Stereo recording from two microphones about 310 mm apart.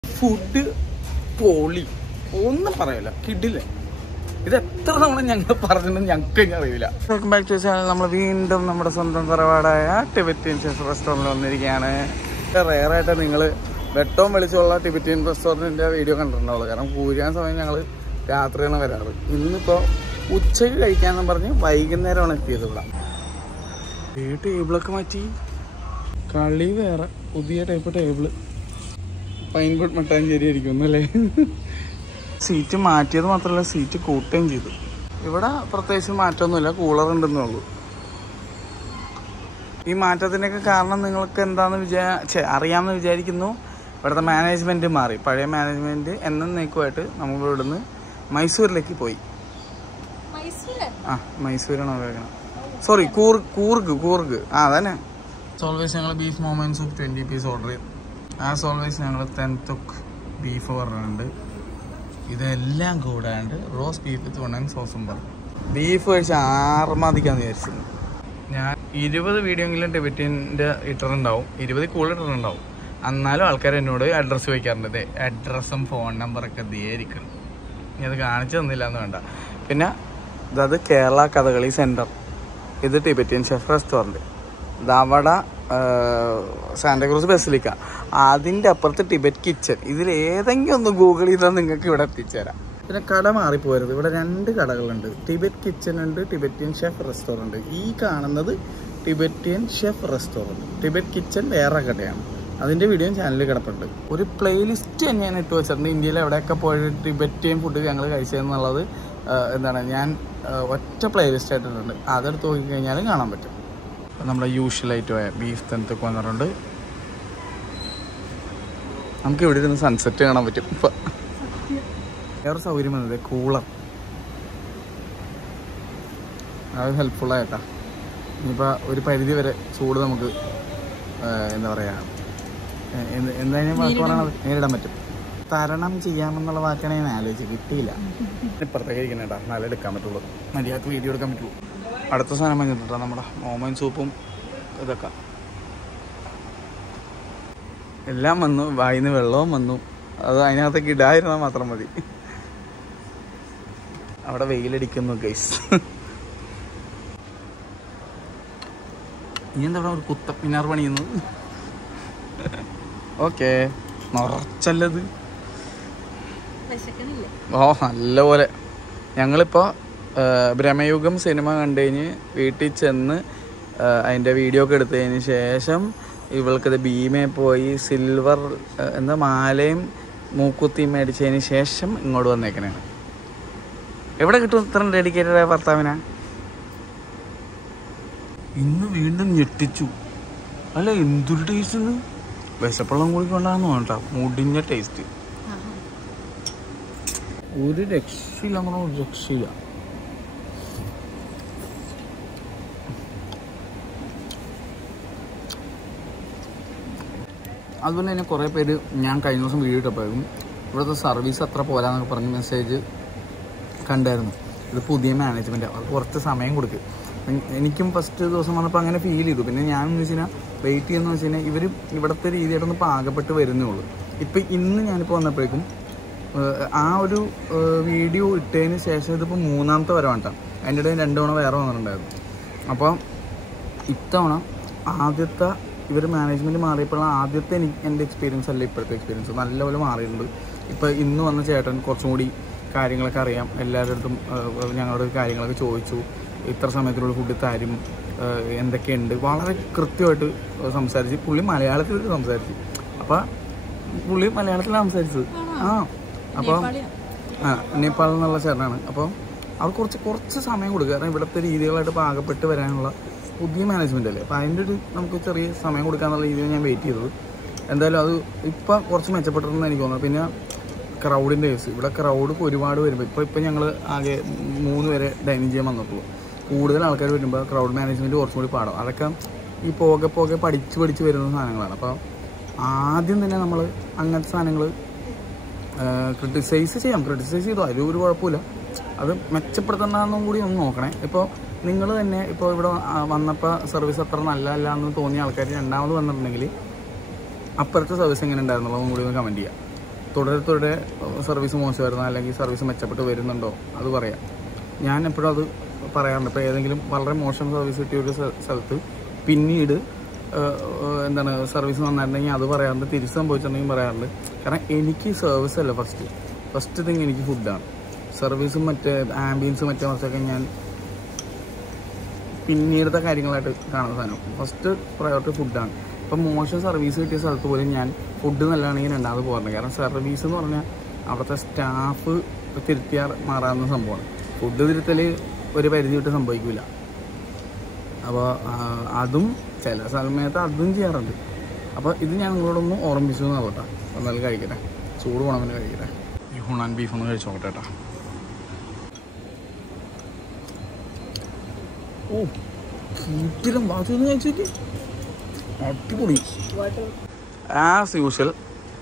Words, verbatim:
Food പൊളി, ഒന്നും പറയില്ല, കിടില്ല. ഇത് എത്ര തവണ ഞങ്ങൾ പറഞ്ഞിട്ടുണ്ടെന്ന് ഞങ്ങൾക്ക് കഴിഞ്ഞാൽ അറിയില്ല. Welcome back to channel. നമ്മൾ വീണ്ടും നമ്മുടെ സ്വന്തം തറവാടായ ടിബറ്റിയൻ ഷെഫ് റെസ്റ്റോറൻറ്റിൽ വന്നിരിക്കുകയാണ്. റെയറായിട്ട് നിങ്ങൾ വെട്ടവും വെളിച്ചമുള്ള ടിബറ്റിയൻ റെസ്റ്റോറൻറ്റിൻ്റെ വീഡിയോ കണ്ടിട്ടുണ്ടാവുള്ളൂ. കാരണം കൂരാൻ സമയം ഞങ്ങൾ രാത്രിയാണ് വരാറ്. ഇന്നിപ്പോൾ ഉച്ചയ്ക്ക് കഴിക്കാമെന്ന് പറഞ്ഞ് വൈകുന്നേരമാണ് എത്തിയത്. ഇവിടെ ഈ ടേബിളൊക്കെ മാറ്റി, കളി വേറെ, പുതിയ ടൈപ്പ് ടേബിള്. പൈൻബോട്ട് മട്ടാഞ്ചേരി ആയിരിക്കും ഒന്നല്ലേ. സീറ്റ് മാറ്റിയത് മാത്രമല്ല, സീറ്റ് കൂട്ടുകയും ചെയ്തു. ഇവിടെ പ്രത്യേകിച്ച് മാറ്റമൊന്നുമില്ല, കൂളർ ഉണ്ടെന്നേ ഉള്ളൂ. ഈ മാറ്റത്തിനൊക്കെ കാരണം നിങ്ങൾക്ക് എന്താണെന്ന് വിചാ അറിയാമെന്ന് വിചാരിക്കുന്നു. ഇവിടുത്തെ മാനേജ്മെൻറ്റ് മാറി. പഴയ മാനേജ്മെൻറ്റ് എന്നേക്കുമായിട്ട് നമ്മൾ ഇവിടുന്ന് മൈസൂരിലേക്ക് പോയി. ആ മൈസൂരാണ് ഉപയോഗിക്കണം. സോറി കൂർഗ് കൂർഗ് കൂർഗ് ആ അതന്നെ. ഓൾവേസ് ഞങ്ങൾ beef Moman soup twenty piece order ചെയ്തു. ആസ് ഓൾവേസ് ഞങ്ങൾ തെൻതുക്ക് ബീഫ് പറഞ്ഞിട്ടുണ്ട്. ഇതെല്ലാം കൂടാണ്ട് റോസ്റ്റ് ബീഫ് വിത്ത് വണ്ണൻ സോസും പറഞ്ഞു. ബീഫ് കഴിച്ച് ആർമാദിക്കാന്ന് വിചാരിച്ചിരുന്നു ഞാൻ. ഇരുപത് വീഡിയോ എങ്കിലും ടിബറ്റിൻ്റെ ഇട്ടിട്ടുണ്ടാവും, ഇരുപത് കൂടുതൽ ഇട്ടിട്ടുണ്ടാവും. എന്നാലും ആൾക്കാർ എന്നോട് അഡ്രസ്സ് ചോദിക്കാറുണ്ട്. ഇതേ അഡ്രസ്സും ഫോൺ നമ്പറൊക്കെ ഇതായിരിക്കണം. ഇനി അത് കാണിച്ചു തന്നില്ല എന്ന് വേണ്ട. പിന്നെ ഇതത് കേരള കഥകളി സെൻറ്റർ, ഇത് Tibetan chef restaurant, ദവട Santa Cruz basilica, അതിൻ്റെ അപ്പുറത്ത് ടിബറ്റ് കിച്ചൺ. ഇതിൽ ഏതെങ്കിലും ഒന്ന് ഗൂഗിൾ ചെയ്താൽ നിങ്ങൾക്ക് ഇവിടെ എത്തിച്ചേരാം. പിന്നെ കട മാറിപ്പോരുത്. ഇവിടെ രണ്ട് കടകളുണ്ട്. ടിബറ്റ് കിച്ചൺ ഉണ്ട്, ടിബറ്റിയൻ ഷെഫ് റെസ്റ്റോറൻറ്റ്. ഈ കാണുന്നത് Tibetan chef restaurant. Tibet kitchen വേറെ കടയാണ്. അതിൻ്റെ വീഡിയോ ചാനലിൽ കിടപ്പുണ്ട്. ഒരു പ്ലേലിസ്റ്റ് ഞാൻ ഇട്ട് വെച്ചിട്ടുണ്ട്. ഇന്ത്യയിൽ എവിടെയൊക്കെ പോയി ടിബറ്റിയൻ ഫുഡ് ഞങ്ങൾ കഴിച്ചതെന്നുള്ളത് എന്താണ് ഞാൻ ഒറ്റ പ്ലേലിസ്റ്റ് ആയിട്ടുണ്ട്. അതെടുത്ത് നോക്കിക്കഴിഞ്ഞാലും കാണാൻ പറ്റും. നമ്മുടെ യൂഷ്വലായിട്ട് പോയ ബീഫ് തെൻതുക്ക് വന്നിട്ടുണ്ട്. നമുക്ക് ഇവിടെ ഇരുന്ന് സൺസെറ്റ് കാണാൻ പറ്റും. ഇപ്പം വേറെ സൗകര്യം വന്നത് കൂളർ, അത് ഹെൽപ്ഫുള്ളായിട്ടാ. ഇനിയിപ്പോൾ ഒരു പരിധി വരെ ചൂട് നമുക്ക് എന്താ പറയുക, എന്തായാലും പറയണത് നേരിടാൻ പറ്റും. തരണം ചെയ്യാമെന്നുള്ള വാക്കാണ് ഞാൻ ആലോചിച്ച് കിട്ടിയില്ല. ഇപ്പുറത്തേക്ക് ഇരിക്കണം കേട്ടോ, എന്നാലേ എടുക്കാൻ പറ്റുള്ളൂ, മര്യാദക്ക് വീഡിയോ എടുക്കാൻ പറ്റുള്ളൂ. അടുത്ത സാധനം വന്നിട്ടാ നമ്മുടെ മോമൻ സൂപ്പും ഇതൊക്കെ എല്ലാം വന്നു. വായിന്ന് വെള്ളവും വന്നു. അത് അതിനകത്തേക്ക് ഇടാതിരുന്നാൽ മാത്രം മതി. അവിടെ വെയിലടിക്കുന്നു ഗൈസ്. ഇനി എന്താ ഒരു കുത്ത പിന്നാർ പണിയുന്നു. ഓക്കെ നിറച്ചല്ലത്. ഓ നല്ലപോലെ. ഞങ്ങളിപ്പോൾ ബ്രഹ്മയുഗം സിനിമ കണ്ടു കഴിഞ്ഞ് വീട്ടിൽ ചെന്ന് അതിൻ്റെ വീഡിയോ ഒക്കെ എടുത്തതിന് ശേഷം ഇവൾക്കത് ഭീമേ പോയി സിൽവർ എന്താ മാലയും മൂക്കുത്തിയും മേടിച്ചതിന് ശേഷം ഇങ്ങോട്ട് വന്നേക്കണേണ്. എവിടെ കിട്ടും ഇത്ര ഡെഡിക്കേറ്റഡ് ആയ ഭർത്താവിനെ? ഇന്ന് വീണ്ടും ഞെട്ടിച്ചു. അല്ല എന്തൊരു ടേസ്റ്റ് ഇന്ന്. വിശപ്പള്ളം കൂടി കൊണ്ടാന്ന് വേണ്ട, മുടിഞ്ഞ ടേസ്റ്റ്. ഒരു രക്ഷയില്ല, അങ്ങനെ ഒരു രക്ഷയില്ല. അതുപോലെ തന്നെ കുറേ പേര് ഞാൻ കഴിഞ്ഞ ദിവസം വീഡിയോ ഇട്ടപ്പോഴും ഇവിടുത്തെ സർവീസ് അത്ര പോരാന്നൊക്കെ പറഞ്ഞ് മെസ്സേജ് കണ്ടായിരുന്നു. ഇത് പുതിയ മാനേജ്മെൻറ്റ്, അവർക്ക് കുറച്ച് സമയം കൊടുക്കും. എനിക്കും ഫസ്റ്റ് ദിവസം വന്നപ്പോൾ അങ്ങനെ ഫീൽ ചെയ്തു. പിന്നെ ഞാനെന്ന് വെച്ച് കഴിഞ്ഞാൽ വെയിറ്റ് ചെയ്യുന്നതെന്ന് വെച്ച് കഴിഞ്ഞാൽ ഇവർ ഇവിടുത്തെ രീതിയായിട്ടൊന്ന് പാകപ്പെട്ട് വരുന്നേ ഉള്ളൂ. ഇപ്പം ഇന്ന് ഞാനിപ്പോൾ വന്നപ്പോഴേക്കും ആ ഒരു വീഡിയോ ഇട്ടതിന് ശേഷം ഇതിപ്പോൾ മൂന്നാമത്തെ വരവാണ് കേട്ടോ. അതിൻ്റെ ഇടയിൽ രണ്ട് തവണ വേറെ വന്നിട്ടുണ്ടായിരുന്നു. അപ്പോൾ ഇത്തവണ ആദ്യത്തെ ഇവർ മാനേജ്മെൻറ്റ് മാറിയപ്പോഴുള്ള ആദ്യത്തെ എനിക്ക് എൻ്റെ എക്സ്പീരിയൻസ് അല്ല ഇപ്പോഴത്തെ എക്സ്പീരിയൻസ്, നല്ലപോലെ മാറിയിട്ടുണ്ട്. ഇപ്പോൾ ഇന്ന് വന്ന ചേട്ടൻ കുറച്ചും കൂടി കാര്യങ്ങളൊക്കെ അറിയാം. എല്ലാവരുടെ അടുത്തും ഞങ്ങളോട് കാര്യങ്ങളൊക്കെ ചോദിച്ചു. ഇത്ര സമയത്തിനുള്ള ഫുഡ് തരും, എന്തൊക്കെയുണ്ട്, വളരെ കൃത്യമായിട്ട് സംസാരിച്ച്. പുള്ളി മലയാളത്തിൽ സംസാരിച്ചു. അപ്പോൾ പുള്ളി മലയാളത്തിലാണ് സംസാരിച്ചത്. ആ അപ്പോൾ ആ നേപ്പാളിൽ നിന്നുള്ള ചേട്ടനാണ്. അപ്പോൾ അവർ കുറച്ച് കുറച്ച് സമയം കൊടുക്കുക. കാരണം ഇവിടുത്തെ രീതികളായിട്ട് പാകപ്പെട്ട് വരാനുള്ള പുതിയ മാനേജ്മെൻ്റ് അല്ലേ. അപ്പോൾ അതിൻ്റെ ഒരു നമുക്ക് ചെറിയ സമയം കൊടുക്കാന്നുള്ള രീതിയിൽ ഞാൻ വെയിറ്റ് ചെയ്തത്. എന്തായാലും അത് ഇപ്പം കുറച്ച് മെച്ചപ്പെട്ടിരുന്നെന്ന് എനിക്ക് തോന്നുന്നു. പിന്നെ ക്രൗഡിൻ്റെ കേസ്, ഇവിടെ ക്രൗഡ് ഒരുപാട് വരുമ്പോൾ ഇപ്പോൾ ഇപ്പം ഞങ്ങൾ ആകെ മൂന്ന് പേരെ ഡൈനിങ് ചെയ്യാൻ വന്നിട്ടുള്ളൂ. കൂടുതൽ ആൾക്കാർ വരുമ്പോൾ ക്രൗഡ് മാനേജ്മെൻറ്റ് കുറച്ചും കൂടി പാടും. അതൊക്കെ ഈ പോകെ പോകെ പഠിച്ച് പഠിച്ച് വരുന്ന സാധനങ്ങളാണ്. അപ്പോൾ ആദ്യം തന്നെ നമ്മൾ അങ്ങനത്തെ സാധനങ്ങൾ ക്രിട്ടിസൈസ് ചെയ്യാം. ക്രിട്ടിസൈസ് ചെയ്തോ, അതിൽ ഒരു കുഴപ്പമില്ല. അത് മെച്ചപ്പെടുത്തണമെന്നും കൂടി ഒന്ന് നോക്കണേ. ഇപ്പോൾ നിങ്ങൾ തന്നെ ഇപ്പോൾ ഇവിടെ വന്നപ്പോൾ സർവീസ് അത്ര നല്ലതല്ല എന്ന് തോന്നിയ ആൾക്കാർ രണ്ടാമത് വന്നിട്ടുണ്ടെങ്കിൽ അപ്പുറത്തെ സർവീസ് എങ്ങനെ ഉണ്ടായിരുന്നുള്ളതും കൂടി ഒന്ന് കമൻറ്റ് ചെയ്യാം. തുടരെ തുടരെ സർവീസ് മോശമായിരുന്നോ അല്ലെങ്കിൽ സർവീസ് മെച്ചപ്പെട്ട് വരുന്നുണ്ടോ അത് പറയാം. ഞാൻ എപ്പോഴും അത് പറയാറുണ്ട്. ഇപ്പോൾ ഏതെങ്കിലും വളരെ മോശം സർവീസ് കിട്ടിയ ഒരു സ്ഥലത്ത് പിന്നീട് എന്താണ് സർവീസ് നന്നായിട്ടുണ്ടെങ്കിൽ അത് പറയാറുണ്ട്, തിരിച്ച് സംഭവിച്ചിട്ടുണ്ടെങ്കിൽ പറയാറുണ്ട്. കാരണം എനിക്ക് സർവീസ് അല്ല ഫസ്റ്റ് ഫസ്റ്റ് തിങ് എനിക്ക് ഫുഡാണ്. സർവീസും മറ്റേ ആംബിയൻസും മറ്റേ മറിച്ചൊക്കെ ഞാൻ പിന്നീടത്തെ കാര്യങ്ങളായിട്ട് കാണുന്ന സാധനം. ഫസ്റ്റ് പ്രയോറിറ്റി ഫുഡാണ്. ഇപ്പം മോശം സർവീസ് കിട്ടിയ സ്ഥലത്ത് പോലും ഞാൻ ഫുഡ് നല്ലതാണെങ്കിൽ രണ്ടാമത് പോകാറുണ്ട്. കാരണം സർവീസ് എന്ന് പറഞ്ഞാൽ അവിടുത്തെ സ്റ്റാഫ് തിരുത്തിയാൽ മാറാവുന്ന സംഭവമാണ്. ഫുഡ് തിരുത്തൽ ഒരു പരിധി വിട്ട് സംഭവിക്കില്ല. അപ്പോൾ അതും ചില സമയത്ത് അതും ചെയ്യാറുണ്ട്. അപ്പോൾ ഇത് ഞാൻ നിങ്ങളോടൊന്ന് ഓർമ്മിച്ചു എന്നാവട്ടെ. എന്നാലും കഴിക്കട്ടെ, ചൂട് ഗുണമെന്ന് കഴിക്കട്ടെ. ഈ ഹുണാൻ ബീഫ് ഒന്ന് കഴിച്ചു നോക്കട്ടെ കേട്ടോ. ഓ കൂട്ടിലും ബാക്കി ഒന്ന് കഴിച്ചു നോക്കി, അടിപൊളി. As usual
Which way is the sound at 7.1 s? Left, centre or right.
Centre.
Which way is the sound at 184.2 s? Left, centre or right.
Centre.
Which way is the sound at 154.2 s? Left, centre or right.
Centre.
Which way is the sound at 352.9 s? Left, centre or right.
Centre.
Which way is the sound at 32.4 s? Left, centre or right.
Centre.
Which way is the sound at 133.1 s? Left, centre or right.
Centre.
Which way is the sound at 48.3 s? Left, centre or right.
Centre.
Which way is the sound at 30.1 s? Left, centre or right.
Centre.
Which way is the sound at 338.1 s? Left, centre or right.
Centre.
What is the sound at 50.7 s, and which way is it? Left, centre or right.
Speech, centre.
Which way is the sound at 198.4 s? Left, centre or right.
Centre.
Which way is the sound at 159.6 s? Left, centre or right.
Centre.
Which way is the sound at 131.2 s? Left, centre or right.
Centre.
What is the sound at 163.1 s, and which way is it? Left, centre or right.
A man's voice, centre.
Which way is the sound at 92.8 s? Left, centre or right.
Centre.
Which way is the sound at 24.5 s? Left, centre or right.
Centre.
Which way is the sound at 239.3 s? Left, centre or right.
Centre.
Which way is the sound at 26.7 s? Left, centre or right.
Left.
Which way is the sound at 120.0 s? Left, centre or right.
Centre.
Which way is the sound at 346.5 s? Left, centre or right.
Centre.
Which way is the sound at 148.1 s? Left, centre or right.
Centre.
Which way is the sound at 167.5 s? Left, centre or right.
Centre.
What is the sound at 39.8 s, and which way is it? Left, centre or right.
A man's voice, centre.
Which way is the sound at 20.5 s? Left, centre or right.
Centre.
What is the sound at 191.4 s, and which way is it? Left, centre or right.
Speech, centre.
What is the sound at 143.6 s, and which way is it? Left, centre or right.
A man's voice, centre.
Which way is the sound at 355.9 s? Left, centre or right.
Centre.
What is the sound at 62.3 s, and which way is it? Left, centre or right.
Speech, centre.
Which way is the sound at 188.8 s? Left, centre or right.
Centre.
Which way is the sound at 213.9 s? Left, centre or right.
Centre.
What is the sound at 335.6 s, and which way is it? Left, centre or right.
Speech, centre.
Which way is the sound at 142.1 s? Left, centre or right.
Centre.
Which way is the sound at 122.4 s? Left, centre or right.
Centre.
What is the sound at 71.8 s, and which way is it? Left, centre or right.
Speech, centre.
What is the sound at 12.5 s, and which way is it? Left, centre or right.
Speech, centre.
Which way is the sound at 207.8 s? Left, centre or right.
Centre.